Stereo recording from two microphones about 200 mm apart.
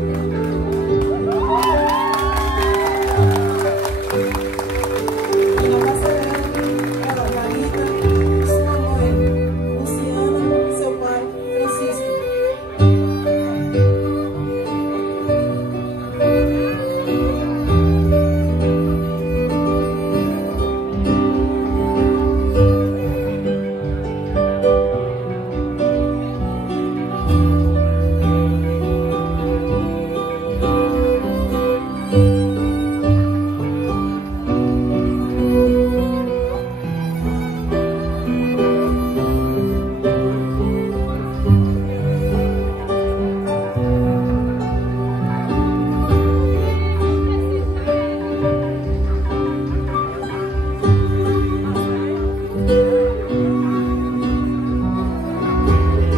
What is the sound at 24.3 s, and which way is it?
Music, 35° left (ahead or behind).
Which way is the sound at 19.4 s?
50° left (ahead or behind).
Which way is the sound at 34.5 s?
15° left (ahead or behind).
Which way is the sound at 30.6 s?
25° left (ahead or behind).